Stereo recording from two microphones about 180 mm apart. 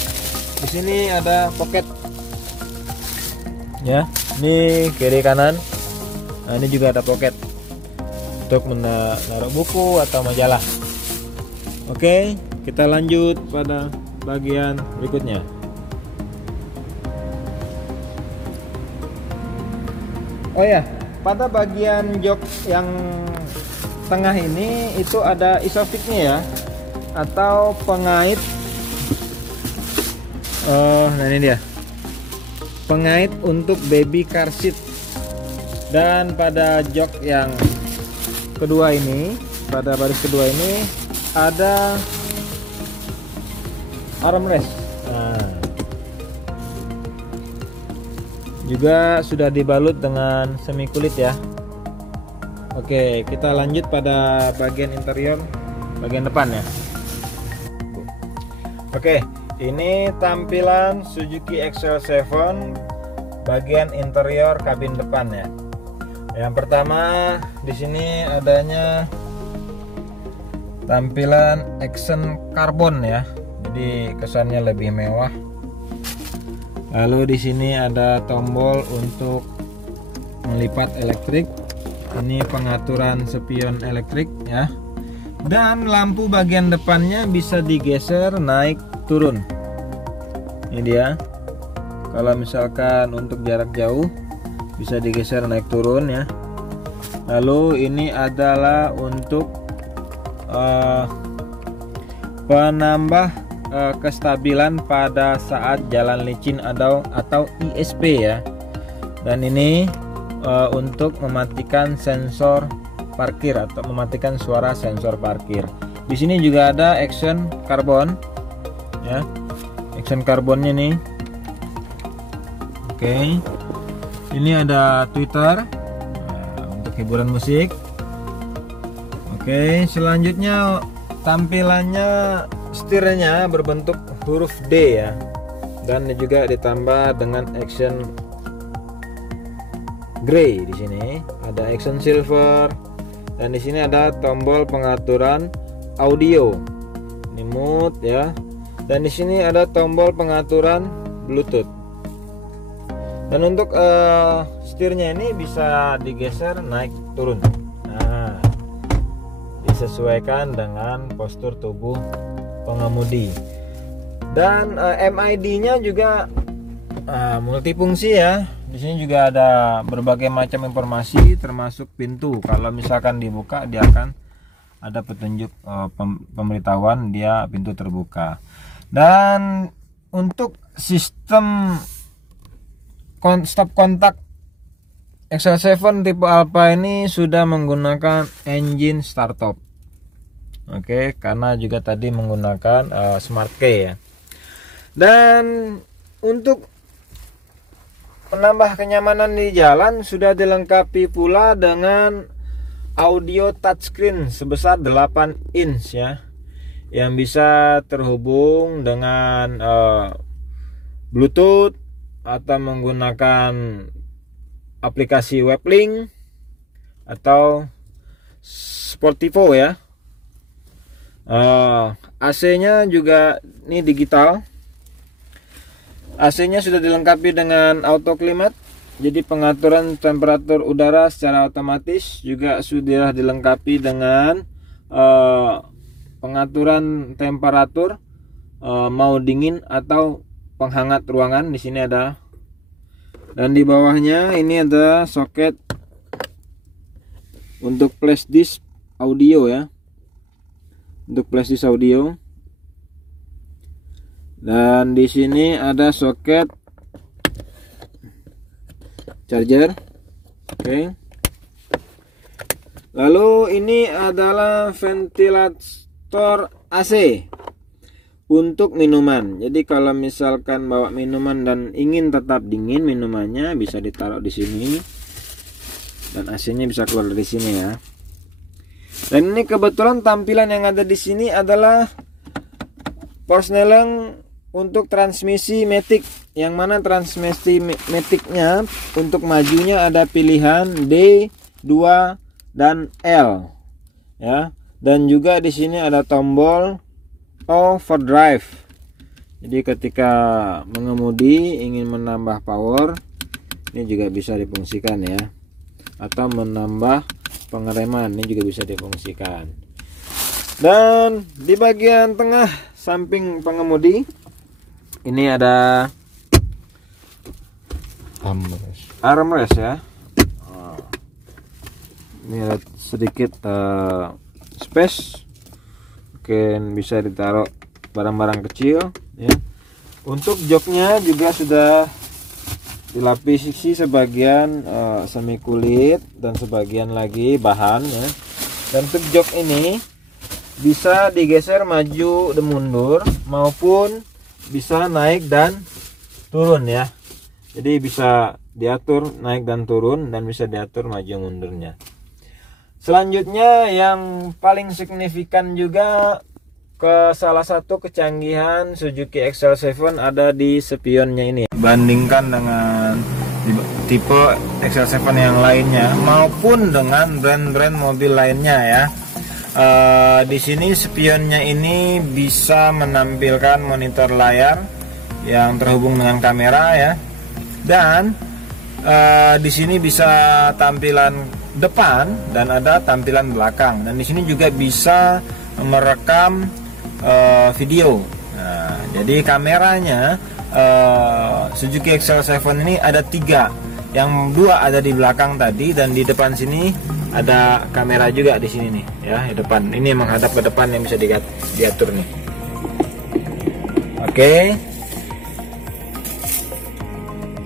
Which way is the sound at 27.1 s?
10° left (ahead or behind).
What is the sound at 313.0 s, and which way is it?
Speech, 45° left (ahead or behind).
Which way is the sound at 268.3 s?
35° left (ahead or behind).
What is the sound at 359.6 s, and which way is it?
Speech, 65° left (ahead or behind).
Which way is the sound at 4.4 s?
20° left (ahead or behind).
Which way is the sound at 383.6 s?
60° right (ahead or behind).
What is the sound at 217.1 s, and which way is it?
Speech, 65° left (ahead or behind).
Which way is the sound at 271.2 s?
50° left (ahead or behind).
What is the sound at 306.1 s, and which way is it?
Speech, 30° right (ahead or behind).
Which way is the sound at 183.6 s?
45° left (ahead or behind).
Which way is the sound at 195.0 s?
70° left (ahead or behind).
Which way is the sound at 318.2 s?
35° left (ahead or behind).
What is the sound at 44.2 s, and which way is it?
Speech, 40° left (ahead or behind).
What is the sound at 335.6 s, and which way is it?
Speech, 45° left (ahead or behind).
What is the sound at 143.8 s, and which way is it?
Speech, 60° left (ahead or behind).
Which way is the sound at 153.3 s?
60° left (ahead or behind).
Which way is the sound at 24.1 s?
35° left (ahead or behind).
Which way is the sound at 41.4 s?
30° left (ahead or behind).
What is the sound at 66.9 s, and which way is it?
Speech, 60° left (ahead or behind).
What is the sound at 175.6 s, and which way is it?
Speech, 5° left (ahead or behind).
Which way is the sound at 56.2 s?
5° left (ahead or behind).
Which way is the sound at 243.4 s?
55° left (ahead or behind).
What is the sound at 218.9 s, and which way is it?
Speech, 70° left (ahead or behind).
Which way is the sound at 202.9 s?
70° left (ahead or behind).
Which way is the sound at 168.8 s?
25° left (ahead or behind).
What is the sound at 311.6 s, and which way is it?
Speech, 60° left (ahead or behind).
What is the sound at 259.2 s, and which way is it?
Speech, 30° left (ahead or behind).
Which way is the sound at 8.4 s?
45° left (ahead or behind).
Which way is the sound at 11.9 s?
40° left (ahead or behind).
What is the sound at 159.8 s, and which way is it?
Speech, 40° left (ahead or behind).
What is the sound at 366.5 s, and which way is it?
Speech, 65° right (ahead or behind).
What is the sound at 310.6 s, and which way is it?
Speech, 10° left (ahead or behind).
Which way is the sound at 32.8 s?
60° left (ahead or behind).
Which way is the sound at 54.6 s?
60° left (ahead or behind).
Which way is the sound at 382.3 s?
60° right (ahead or behind).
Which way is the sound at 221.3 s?
80° left.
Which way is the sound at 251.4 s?
30° left (ahead or behind).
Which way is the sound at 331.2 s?
30° left (ahead or behind).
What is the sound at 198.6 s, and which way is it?
Speech, 50° left (ahead or behind).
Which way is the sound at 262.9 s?
40° left (ahead or behind).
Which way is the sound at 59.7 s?
65° left (ahead or behind).